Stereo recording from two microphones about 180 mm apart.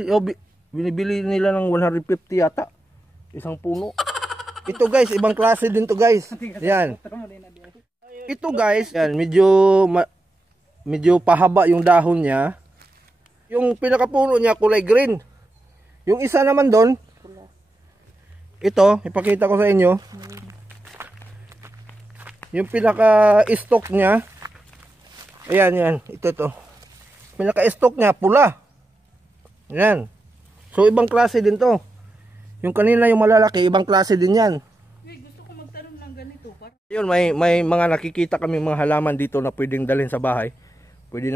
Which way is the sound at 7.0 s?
10° left (ahead or behind).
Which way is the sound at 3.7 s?
Centre (ahead or behind).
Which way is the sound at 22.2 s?
10° right (ahead or behind).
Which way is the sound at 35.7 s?
60° left (ahead or behind).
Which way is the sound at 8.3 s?
5° right (ahead or behind).